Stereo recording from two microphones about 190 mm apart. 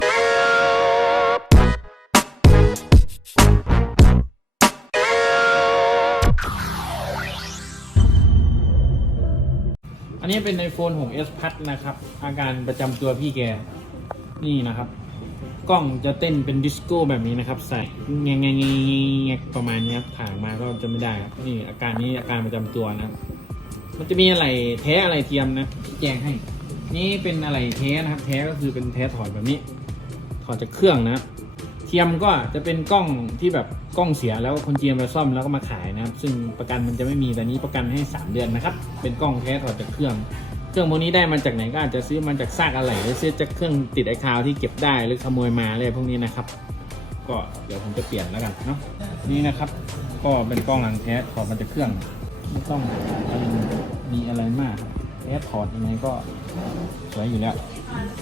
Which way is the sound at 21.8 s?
35° left (ahead or behind).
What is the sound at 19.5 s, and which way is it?
Speech, 35° left (ahead or behind).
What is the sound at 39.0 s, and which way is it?
Speech, 35° left (ahead or behind).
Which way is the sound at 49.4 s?
35° left (ahead or behind).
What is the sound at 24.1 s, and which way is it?
Speech, 35° left (ahead or behind).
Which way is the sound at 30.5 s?
35° left (ahead or behind).